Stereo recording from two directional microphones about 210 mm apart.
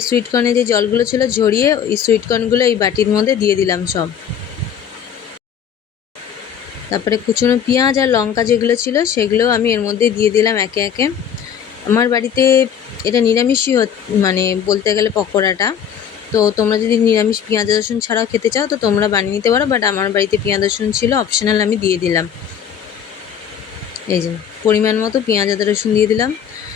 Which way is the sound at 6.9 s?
15° left (ahead or behind).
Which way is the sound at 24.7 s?
10° left (ahead or behind).